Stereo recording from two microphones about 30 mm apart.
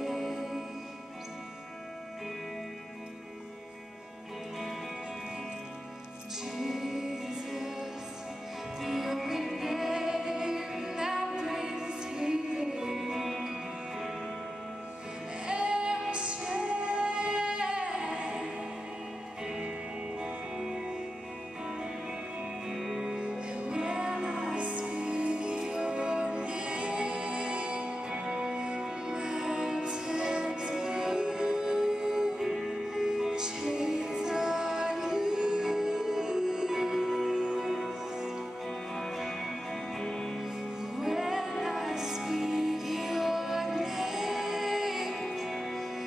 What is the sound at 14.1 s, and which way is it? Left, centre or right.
Music, centre.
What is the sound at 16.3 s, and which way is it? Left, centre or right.
Music, right.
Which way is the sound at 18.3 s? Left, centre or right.
Right.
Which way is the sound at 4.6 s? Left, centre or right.
Centre.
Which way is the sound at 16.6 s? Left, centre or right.
Right.